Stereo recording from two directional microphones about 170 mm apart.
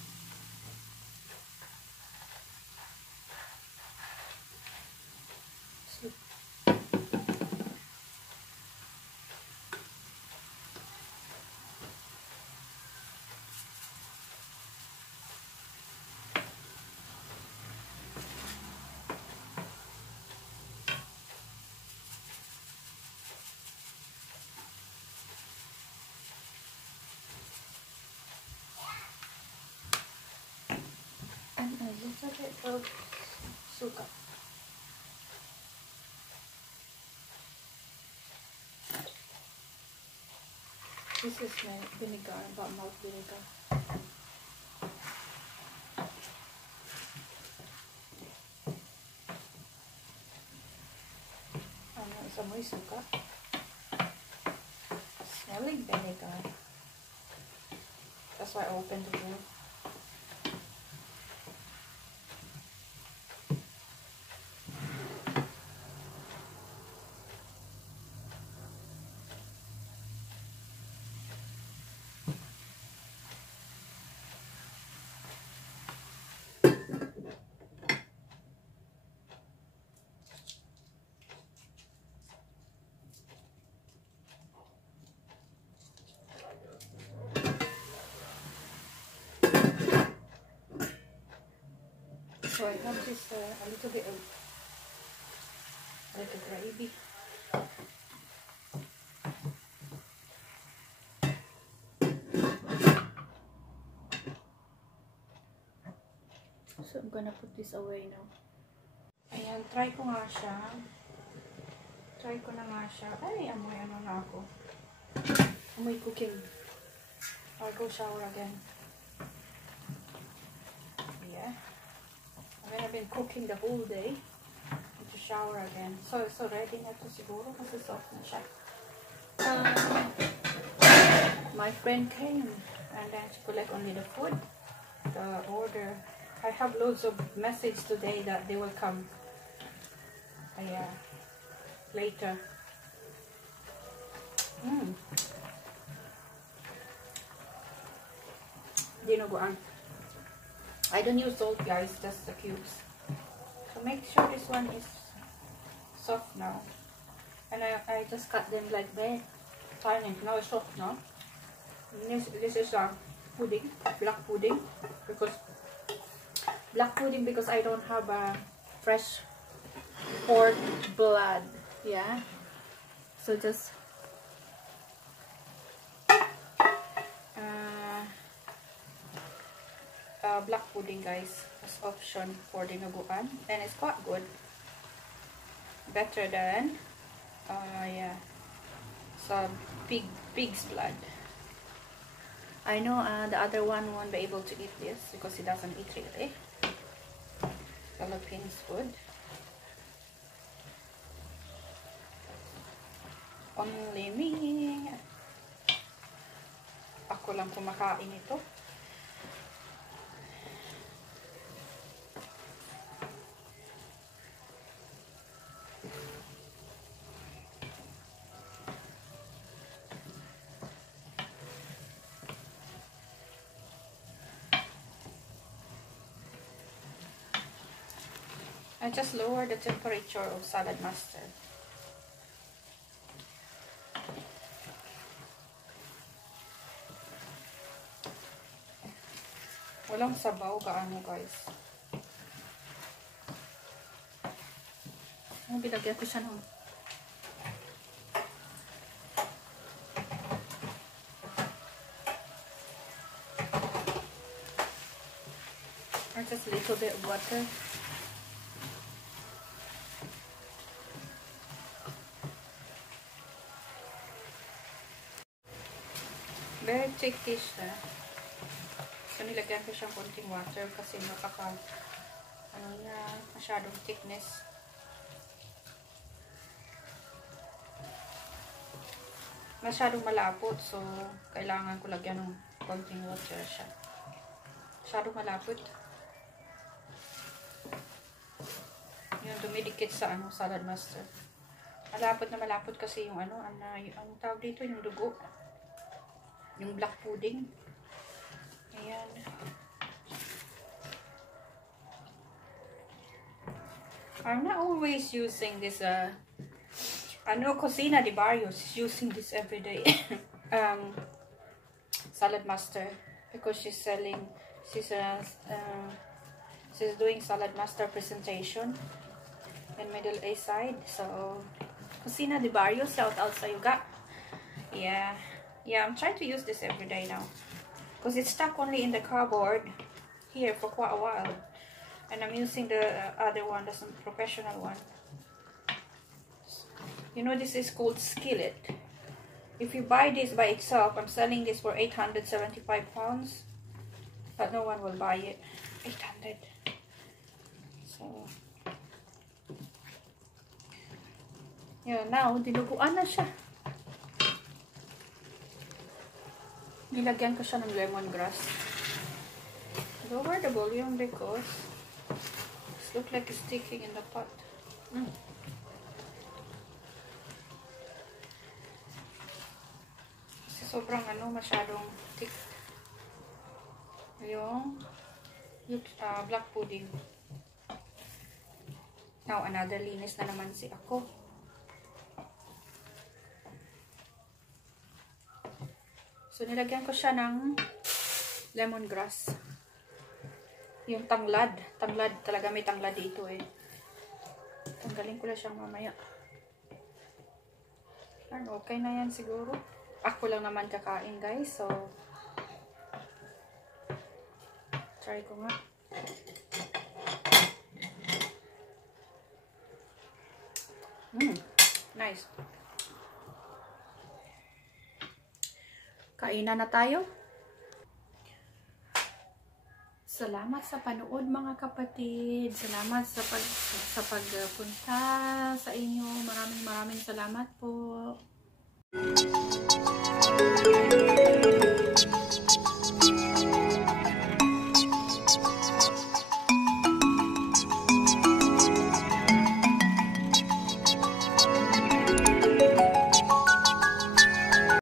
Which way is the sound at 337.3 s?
5° right (ahead or behind).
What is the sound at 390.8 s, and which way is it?
A woman's voice, 10° right (ahead or behind).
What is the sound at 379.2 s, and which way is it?
A woman's voice, 10° right (ahead or behind).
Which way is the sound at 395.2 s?
15° right (ahead or behind).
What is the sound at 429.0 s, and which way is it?
Music, centre (ahead or behind).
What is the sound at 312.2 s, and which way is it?
Speech, 5° right (ahead or behind).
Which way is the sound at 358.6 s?
5° left (ahead or behind).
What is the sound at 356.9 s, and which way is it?
A woman's voice, 15° right (ahead or behind).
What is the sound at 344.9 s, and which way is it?
Speech, 5° right (ahead or behind).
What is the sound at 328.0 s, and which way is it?
A woman's voice, 10° right (ahead or behind).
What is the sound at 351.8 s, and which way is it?
A woman's voice, 5° right (ahead or behind).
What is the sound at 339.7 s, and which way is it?
A woman's voice, 10° right (ahead or behind).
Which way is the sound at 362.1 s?
20° left (ahead or behind).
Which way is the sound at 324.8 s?
10° right (ahead or behind).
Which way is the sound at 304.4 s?
5° right (ahead or behind).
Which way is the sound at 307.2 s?
5° right (ahead or behind).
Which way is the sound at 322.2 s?
10° right (ahead or behind).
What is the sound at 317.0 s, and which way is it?
Speech, 10° right (ahead or behind).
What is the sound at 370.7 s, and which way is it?
A woman's voice, 10° right (ahead or behind).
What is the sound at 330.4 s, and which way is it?
A woman's voice, 5° right (ahead or behind).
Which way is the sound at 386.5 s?
10° right (ahead or behind).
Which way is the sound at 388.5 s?
15° right (ahead or behind).